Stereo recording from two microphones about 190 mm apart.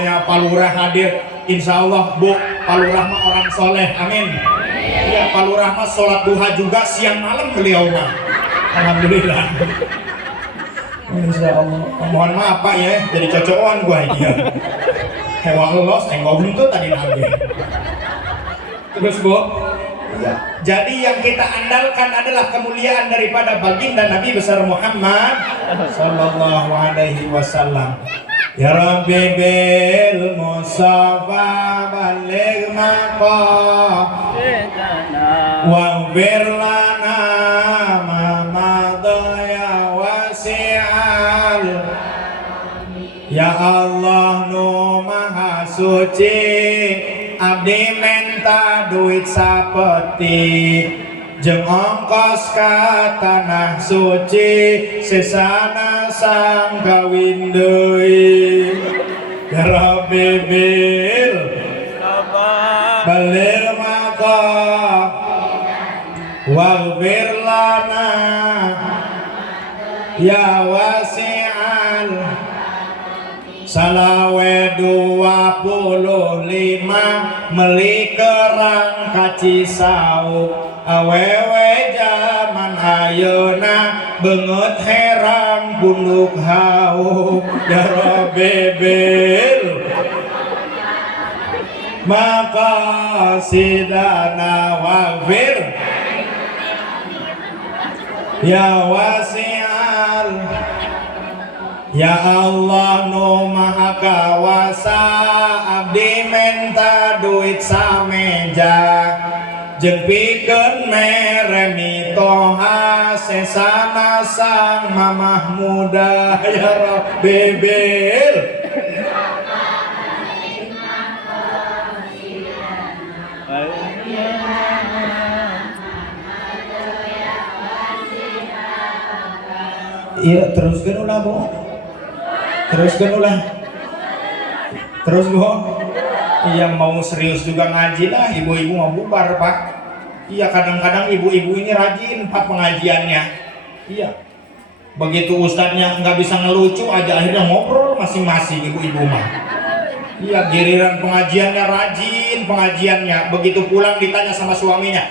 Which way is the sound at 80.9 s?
30° right (ahead or behind).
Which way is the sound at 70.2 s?
30° right (ahead or behind).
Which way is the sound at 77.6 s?
30° right (ahead or behind).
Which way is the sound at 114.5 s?
30° right (ahead or behind).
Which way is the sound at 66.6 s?
30° right (ahead or behind).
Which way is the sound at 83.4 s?
30° right (ahead or behind).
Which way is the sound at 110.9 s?
30° right (ahead or behind).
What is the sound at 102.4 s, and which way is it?
Mantra, 30° right (ahead or behind).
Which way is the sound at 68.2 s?
30° right (ahead or behind).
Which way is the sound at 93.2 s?
30° right (ahead or behind).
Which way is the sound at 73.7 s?
30° right (ahead or behind).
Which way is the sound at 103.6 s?
30° right (ahead or behind).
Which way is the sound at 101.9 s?
30° right (ahead or behind).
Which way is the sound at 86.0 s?
30° right (ahead or behind).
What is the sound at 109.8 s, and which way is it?
Mantra, 30° right (ahead or behind).